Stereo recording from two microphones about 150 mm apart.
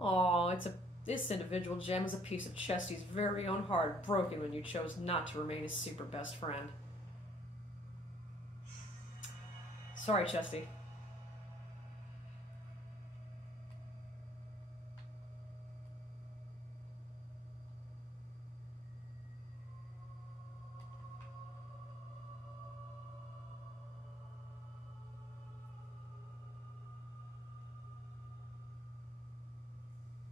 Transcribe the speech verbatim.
Oh, it's a this individual gem is a piece of Chesty's very own heart, broken when you chose not to remain his super best friend. Sorry, Chesty.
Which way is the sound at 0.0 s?
40° left (ahead or behind).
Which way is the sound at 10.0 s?
35° left (ahead or behind).